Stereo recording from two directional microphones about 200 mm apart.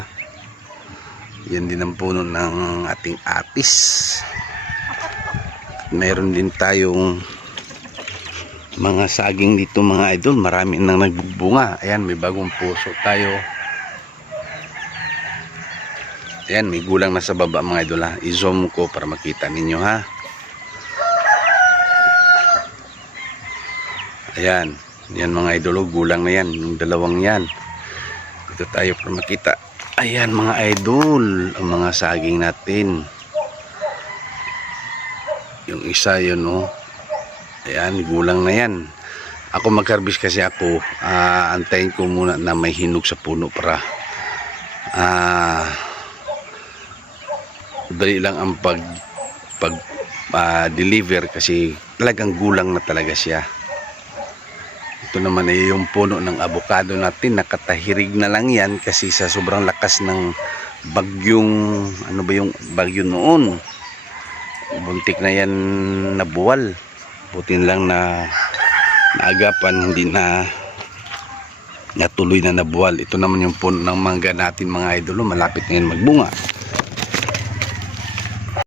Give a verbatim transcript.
Yan din ang puno ng ating apis. At mayroon din tayong mga saging dito mga idol. Marami nang nagbubunga. Ayan, may bagong puso tayo. Ayan, may gulang na sa baba mga idol ha. I-zoom ko para makita ninyo ha. Ayan, yan mga idol, gulang na yan, yung dalawang yan. Dito tayo para makita. Ayan mga idol, ang mga saging natin. Yung isa yun oh. Ayan, gulang na yan. Ako mag-harvest kasi ako, uh, antayin ko muna na may hinog sa puno para uh, dali lang ang pag, pag uh, deliver kasi talagang gulang na talaga siya. Ito naman ay yung puno ng avocado natin, nakatahirig na lang yan kasi sa sobrang lakas ng bagyong, ano ba yung bagyo noon, buntik na yan nabuwal. Butin lang na naagapan, hindi na natuloy na nabuwal. Ito naman yung puno ng mangga natin mga idolo, malapit na yan magbunga.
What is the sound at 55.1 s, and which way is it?
Speech, 5° left (ahead or behind).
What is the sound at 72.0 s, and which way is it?
Speech, 35° left (ahead or behind).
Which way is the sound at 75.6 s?
30° left (ahead or behind).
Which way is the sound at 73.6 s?
5° left (ahead or behind).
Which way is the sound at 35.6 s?
5° right (ahead or behind).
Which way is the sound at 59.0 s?
15° left (ahead or behind).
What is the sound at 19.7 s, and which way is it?
Speech, centre (ahead or behind).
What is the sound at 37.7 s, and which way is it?
Speech, centre (ahead or behind).